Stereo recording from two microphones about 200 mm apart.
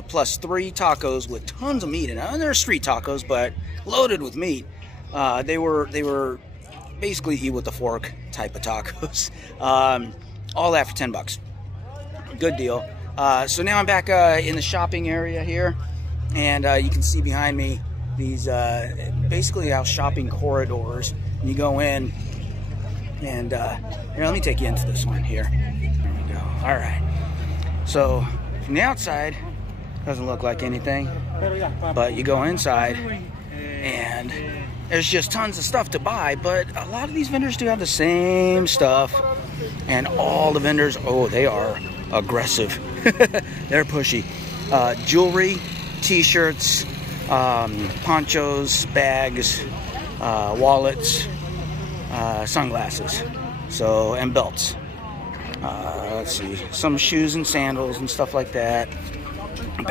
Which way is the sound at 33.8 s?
5° right (ahead or behind).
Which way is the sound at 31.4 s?
30° left (ahead or behind).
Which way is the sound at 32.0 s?
10° right (ahead or behind).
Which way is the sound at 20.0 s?
10° left (ahead or behind).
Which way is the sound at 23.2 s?
15° left (ahead or behind).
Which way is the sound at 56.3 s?
10° right (ahead or behind).